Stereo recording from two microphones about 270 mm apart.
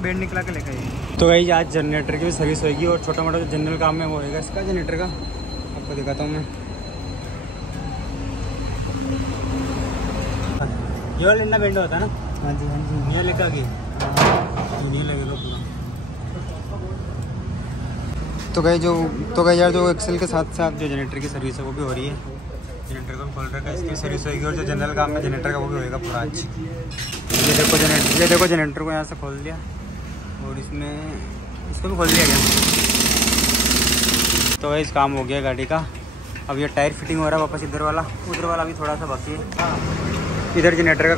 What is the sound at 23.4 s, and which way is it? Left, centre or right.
Speech, centre.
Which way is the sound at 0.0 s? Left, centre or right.
Centre.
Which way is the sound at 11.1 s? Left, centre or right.
Centre.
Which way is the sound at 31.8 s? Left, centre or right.
Centre.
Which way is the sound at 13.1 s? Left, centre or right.
Centre.